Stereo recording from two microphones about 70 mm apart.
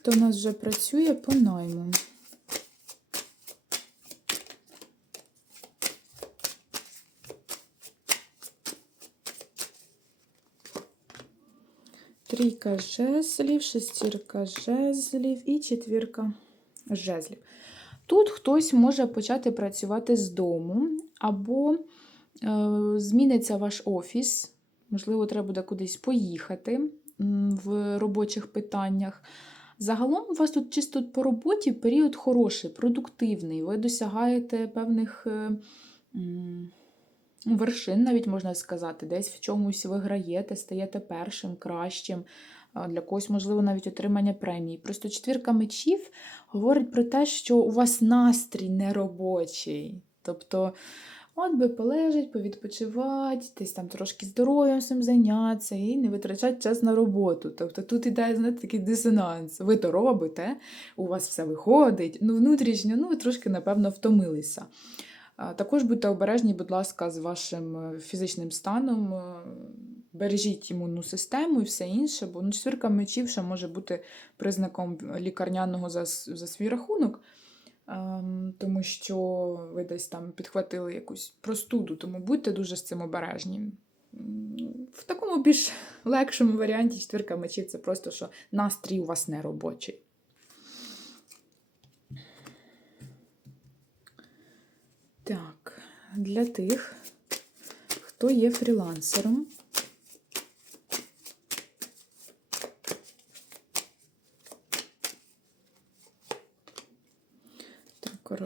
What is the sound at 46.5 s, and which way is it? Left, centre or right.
Speech, left.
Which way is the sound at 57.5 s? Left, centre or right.
Right.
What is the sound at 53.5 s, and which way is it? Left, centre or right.
Speech, right.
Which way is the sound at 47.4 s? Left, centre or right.
Centre.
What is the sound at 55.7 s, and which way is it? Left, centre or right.
Speech, centre.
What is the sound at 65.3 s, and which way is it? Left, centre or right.
Speech, centre.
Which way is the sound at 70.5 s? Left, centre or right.
Left.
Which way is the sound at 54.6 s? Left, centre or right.
Left.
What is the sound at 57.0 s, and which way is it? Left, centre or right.
Speech, right.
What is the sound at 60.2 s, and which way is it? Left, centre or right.
Speech, centre.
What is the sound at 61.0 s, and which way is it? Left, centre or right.
Speech, right.